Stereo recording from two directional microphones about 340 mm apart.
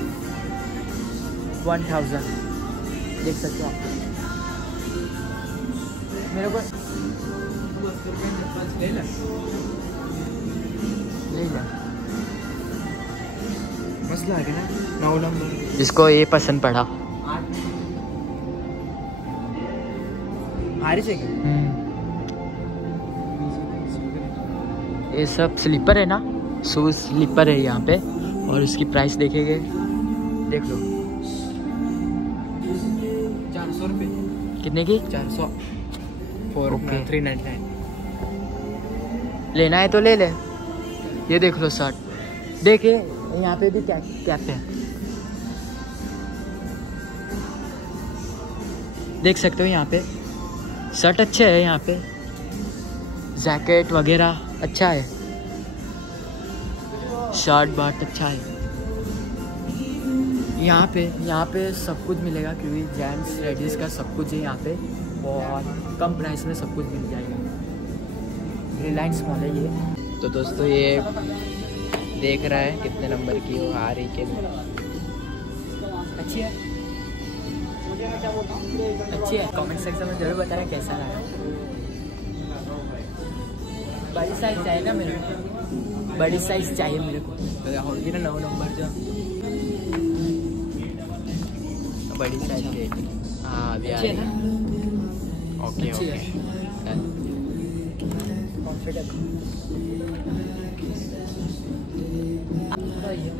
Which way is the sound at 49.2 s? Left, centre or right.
Centre.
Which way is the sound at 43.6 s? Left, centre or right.
Centre.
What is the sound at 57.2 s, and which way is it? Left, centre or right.
A woman's voice, centre.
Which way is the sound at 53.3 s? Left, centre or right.
Centre.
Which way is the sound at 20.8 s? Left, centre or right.
Left.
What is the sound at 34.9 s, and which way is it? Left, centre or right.
Speech, centre.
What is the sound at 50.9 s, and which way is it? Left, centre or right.
A woman's voice, centre.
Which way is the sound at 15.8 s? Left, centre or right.
Centre.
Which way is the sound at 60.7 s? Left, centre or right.
Left.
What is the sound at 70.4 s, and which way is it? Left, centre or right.
Speech, centre.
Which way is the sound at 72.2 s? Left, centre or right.
Centre.